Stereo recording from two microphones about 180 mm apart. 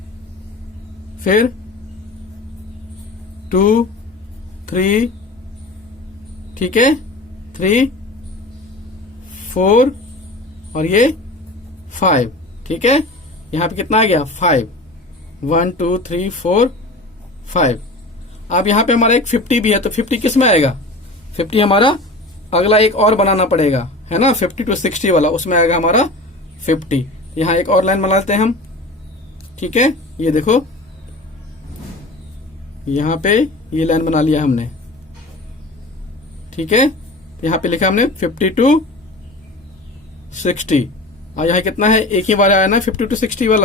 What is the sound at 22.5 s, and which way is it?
A man's voice, 35° left (ahead or behind).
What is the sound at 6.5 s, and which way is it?
Speech, 45° left (ahead or behind).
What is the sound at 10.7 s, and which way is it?
A woman's voice, 45° left (ahead or behind).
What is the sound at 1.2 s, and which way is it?
Speech, 50° left (ahead or behind).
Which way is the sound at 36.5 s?
40° left (ahead or behind).